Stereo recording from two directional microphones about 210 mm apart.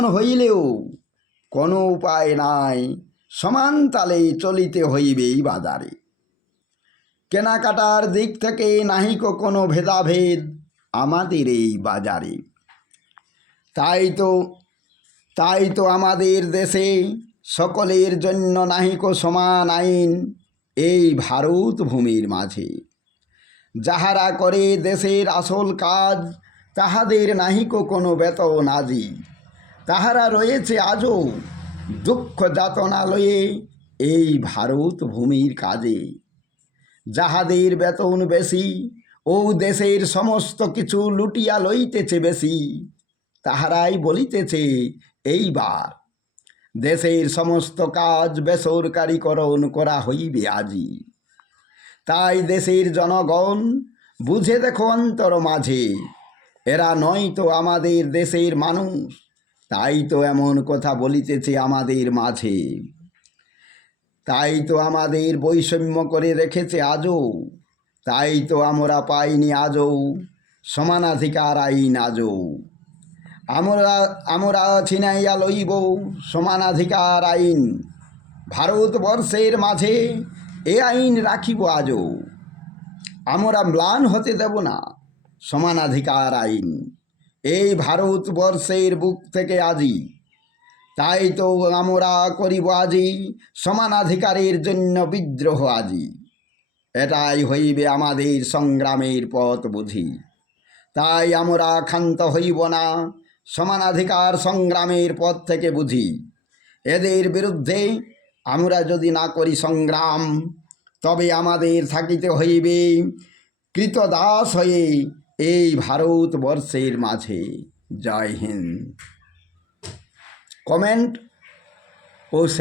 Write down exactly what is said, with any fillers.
হইলেও কোনো উপায় নাই, সমান তালে চলিতে হইবেই বাজারে। কেনাকাটার দিক থেকে নাহিক কোনো ভেদাভেদ আমাদের এই বাজারে। তাই তো তাই তো আমাদের দেশে সকলের জন্য নাহিক সমান আইন এই ভারত ভূমির মাঝে। যাহারা করে দেশের আসল কাজ তাহাদের নাহিক কোনো বেতন আজি। তাহারা রয়েছে আজও দুঃখ যাতনালয়ে এই ভারত ভূমির কাজে। যাহাদের বেতন বেশি ও দেশের সমস্ত কিছু লুটিয়া লইতেছে বেশি, তাহারাই বলিতেছে এইবার দেশের সমস্ত কাজ বেসরকারীকরণ করা হইবে আজি। তাই দেশের জনগণ বুঝে দেখো অন্তর মাঝে, এরা নয় তো আমাদের দেশের মানুষ, তাই তো এমন কথা বলিতেছে আমাদের মাঝে। তাই তো আমাদের বৈষম্য করে রেখেছে আজও, তাই তো আমরা পাইনি আজও সমানাধিকার আইন আজও। আমরা আমরা ছিনাইয়া লইব সমানাধিকার আইন, ভারতবর্ষের মাঝে এ আইন রাখিব আজও। আমরা ম্লান হতে দেব না সমানাধিকার আইন এই ভারতবর্ষের বুক থেকে আজি। তাই তো আমরা করিব আজি সমানাধিকারের জন্য বিদ্রোহ আজি। এটাই হইবে আমাদের সংগ্রামের পথ বুঝি। তাই আমরা ক্ষান্ত হইব না সমানাধিকার সংগ্রামের পথ থেকে বুঝি। এদের বিরুদ্ধে আমরা যদি না করি সংগ্রাম, তবে আমাদের থাকিতে হইবে কৃতদাস হয়ে এই ভারতবর্ষের মাঝে। জয় হিন্দ। কমেন্ট ও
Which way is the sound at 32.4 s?
20° left (ahead or behind).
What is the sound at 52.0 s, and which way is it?
Speech, 20° left (ahead or behind).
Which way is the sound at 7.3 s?
25° left (ahead or behind).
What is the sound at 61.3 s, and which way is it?
Speech, 20° left (ahead or behind).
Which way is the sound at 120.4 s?
20° left (ahead or behind).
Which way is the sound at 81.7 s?
25° left (ahead or behind).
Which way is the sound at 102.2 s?
25° left (ahead or behind).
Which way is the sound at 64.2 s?
25° left (ahead or behind).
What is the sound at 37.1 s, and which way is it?
A man's voice, 20° left (ahead or behind).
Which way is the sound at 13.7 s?
25° left (ahead or behind).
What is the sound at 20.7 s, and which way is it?
A man's voice, 20° left (ahead or behind).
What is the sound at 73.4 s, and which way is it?
Speech, 25° left (ahead or behind).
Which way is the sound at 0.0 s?
20° left (ahead or behind).